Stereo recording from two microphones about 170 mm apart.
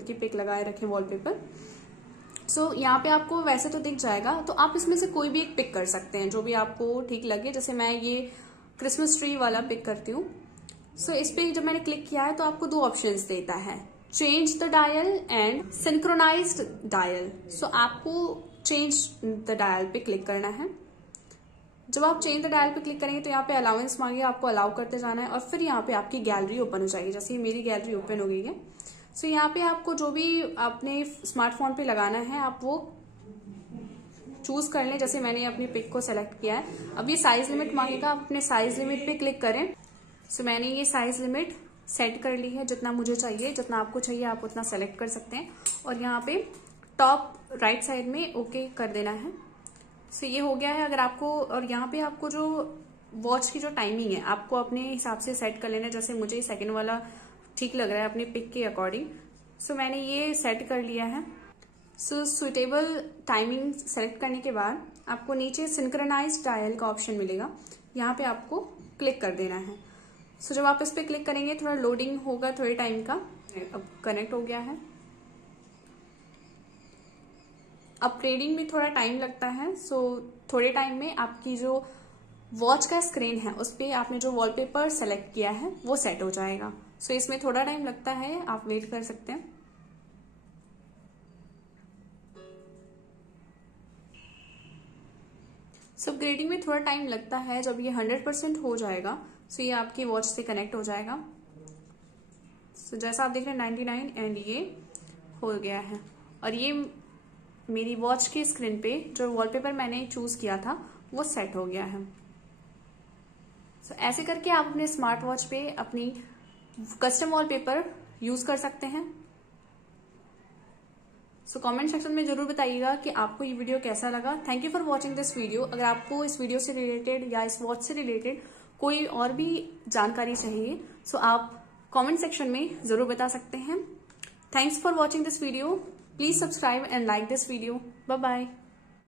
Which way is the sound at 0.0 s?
20° left (ahead or behind).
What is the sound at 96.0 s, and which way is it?
A woman's voice, 15° left (ahead or behind).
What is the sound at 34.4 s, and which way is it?
A woman's voice, 20° left (ahead or behind).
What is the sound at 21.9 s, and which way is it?
A woman's voice, 20° left (ahead or behind).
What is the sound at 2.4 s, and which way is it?
A woman's voice, 20° left (ahead or behind).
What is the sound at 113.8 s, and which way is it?
A woman's voice, 15° left (ahead or behind).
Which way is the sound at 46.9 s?
15° left (ahead or behind).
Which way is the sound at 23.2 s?
20° left (ahead or behind).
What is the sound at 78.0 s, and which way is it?
A woman's voice, 20° left (ahead or behind).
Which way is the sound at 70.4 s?
20° left (ahead or behind).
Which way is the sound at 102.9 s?
15° left (ahead or behind).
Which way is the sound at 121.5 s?
15° left (ahead or behind).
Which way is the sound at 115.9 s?
15° left (ahead or behind).